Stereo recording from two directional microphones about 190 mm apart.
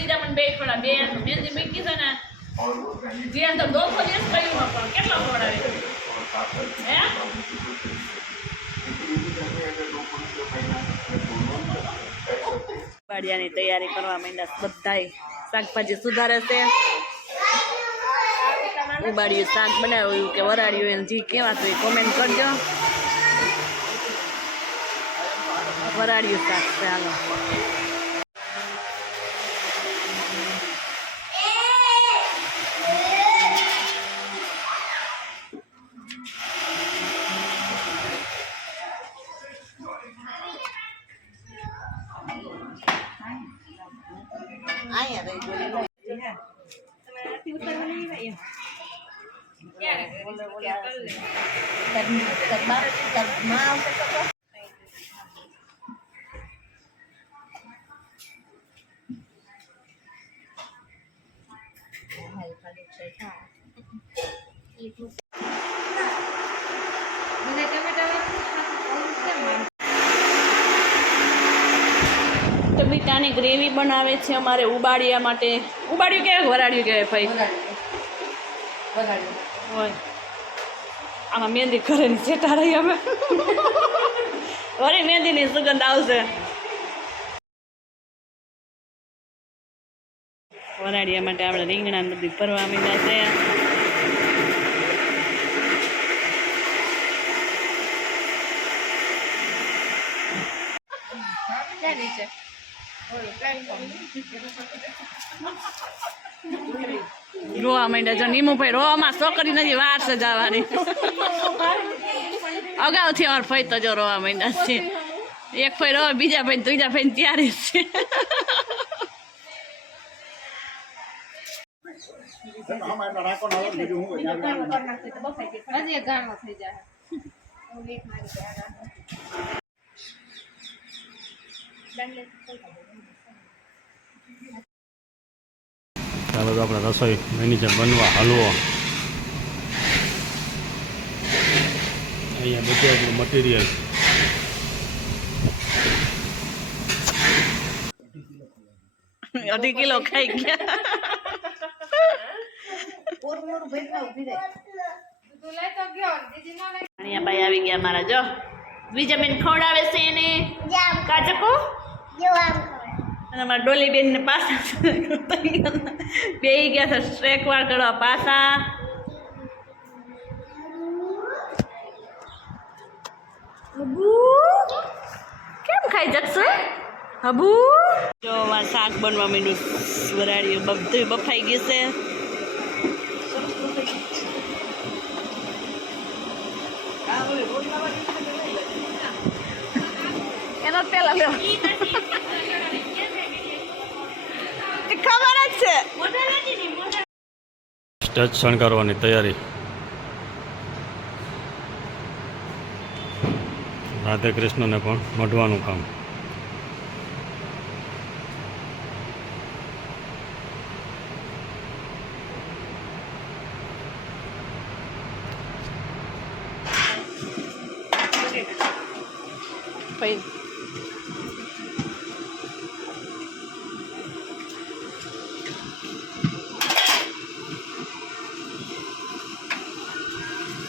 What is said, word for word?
મને બે ખોડા બે મેંદી મૂકી છે ને જે અંદર દોઢસો દિવસ કહ્યું પણ કેટલા ખોડાવે હે વાડિયાની તૈયારી કરવા માંડ્યા બધાય શાકભાજી સુધારે છે ઉબાડિયું શાક બનાવ્યું કે વરાળ્યું એને જી કહેવાતું એ કોમેન્ટ કરજો વરાળ્યું શાક છે હાલો ટમેટાની ગ્રેવી બનાવે છે અમારે ઉબાડિયા માટે ઉબાડિયું કે વરાળ્યું કહેવાય ભાઈ વરાળ્યું હોય આમાં મહેંદી ઘરેની ચેટા રહી અમે વળી મહેંદીની સુગંધ આવશે વરાળિયા માટે આપણે રીંગણા બધી ભરવા માંડ્યા છે રોવા માંડ્યા જો નીમુભાઈ રોવામાં છોકરી નથી વાર છે જવાની અગાઉથી અમારા ભાઈ તો જો રોવા માંડ્યા છે એક ભાઈ રોવા બીજા ભાઈ ત્રીજા ભાઈ ત્યારે ચાલો તો આપણે રસોઈ એની છે બનવા હલવો અહીંયા બધું આપણું મટીરિયલ અઢી કિલો ખાઈ ગયા ભાઈ આવી ગયા મારા જો બીજા બેન ખવડાવે છે એને કાચકો અને અમારા ડોલી બેન ને પાસા બે ગયા છે સ્ટ્રેક વાર કરવા પાસા કેમ ખાઈ જકશો હબુ જો અમારે શાક બનવા માંડ્યું વરાળ્યું બધું બફાઈ ગયું છે એનો પેલા લ્યો ખબર જ છે સ્ટેજ શણગારવાની તૈયારી રાધે કૃષ્ણને પણ મઢવાનું કામ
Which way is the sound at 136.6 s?
10° right (ahead or behind).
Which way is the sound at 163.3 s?
5° right (ahead or behind).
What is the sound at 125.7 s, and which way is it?
Speech, 25° right (ahead or behind).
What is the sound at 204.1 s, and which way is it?
Speech, 5° right (ahead or behind).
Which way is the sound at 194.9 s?
10° left (ahead or behind).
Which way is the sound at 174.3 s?
5° left (ahead or behind).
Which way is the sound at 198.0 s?
5° right (ahead or behind).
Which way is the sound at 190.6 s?
10° left (ahead or behind).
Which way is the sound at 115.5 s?
Centre (ahead or behind).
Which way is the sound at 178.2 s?
15° right (ahead or behind).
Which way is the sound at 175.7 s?
Centre (ahead or behind).